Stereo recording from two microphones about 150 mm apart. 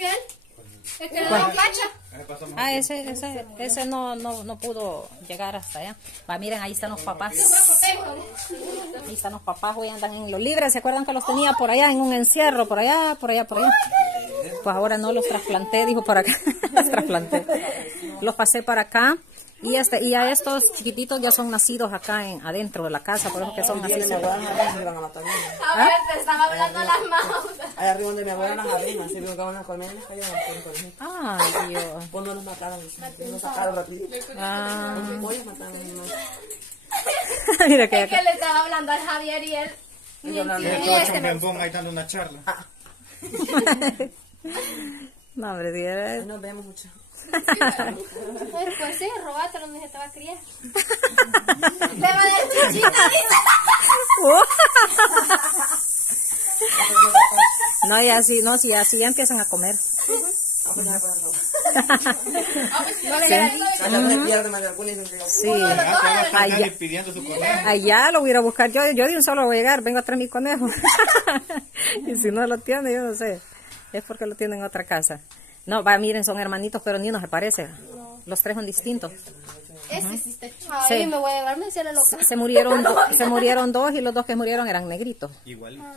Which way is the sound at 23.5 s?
10° left (ahead or behind).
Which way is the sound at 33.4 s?
25° left (ahead or behind).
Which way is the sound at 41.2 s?
65° left (ahead or behind).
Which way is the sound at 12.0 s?
15° left (ahead or behind).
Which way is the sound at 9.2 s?
20° left (ahead or behind).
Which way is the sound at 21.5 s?
15° left (ahead or behind).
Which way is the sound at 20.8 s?
25° left (ahead or behind).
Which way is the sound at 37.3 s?
15° left (ahead or behind).